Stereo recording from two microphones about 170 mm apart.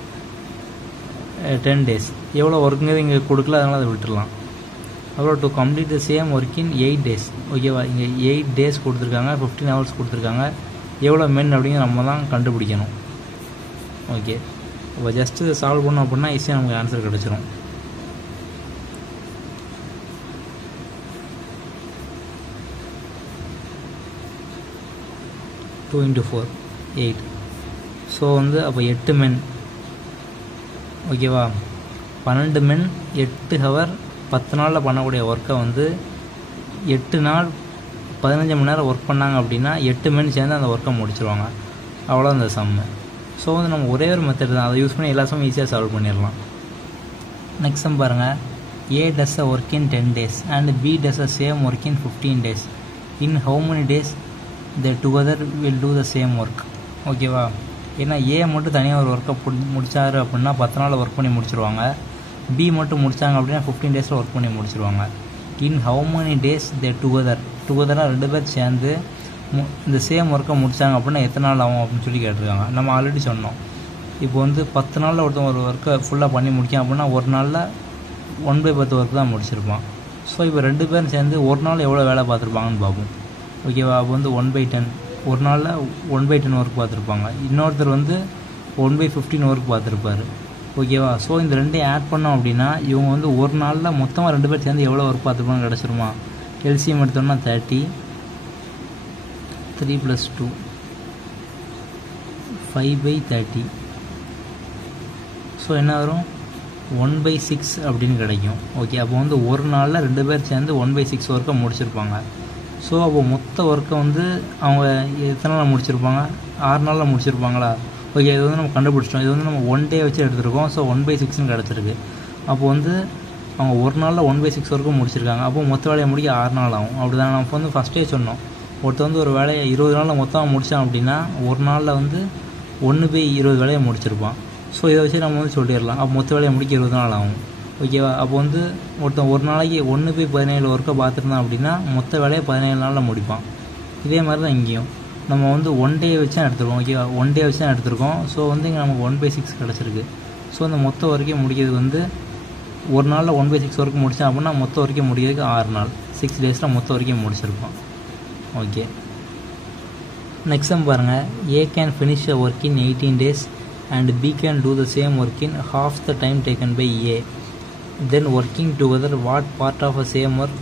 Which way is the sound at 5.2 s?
15° right (ahead or behind).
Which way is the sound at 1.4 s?
15° right (ahead or behind).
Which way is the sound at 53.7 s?
10° right (ahead or behind).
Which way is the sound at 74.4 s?
20° right (ahead or behind).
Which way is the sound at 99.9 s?
10° right (ahead or behind).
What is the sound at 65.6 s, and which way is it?
A man's voice, 15° right (ahead or behind).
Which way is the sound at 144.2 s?
15° right (ahead or behind).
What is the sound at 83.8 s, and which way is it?
A man's voice, 15° right (ahead or behind).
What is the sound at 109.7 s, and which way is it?
Speech, 10° right (ahead or behind).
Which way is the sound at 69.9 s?
15° right (ahead or behind).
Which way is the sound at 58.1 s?
15° right (ahead or behind).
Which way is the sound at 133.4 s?
20° right (ahead or behind).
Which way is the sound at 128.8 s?
15° right (ahead or behind).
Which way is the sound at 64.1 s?
20° right (ahead or behind).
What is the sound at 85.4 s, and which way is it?
Speech, 15° right (ahead or behind).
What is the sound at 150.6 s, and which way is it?
Speech, 10° right (ahead or behind).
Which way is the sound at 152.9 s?
15° right (ahead or behind).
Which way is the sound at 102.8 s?
15° right (ahead or behind).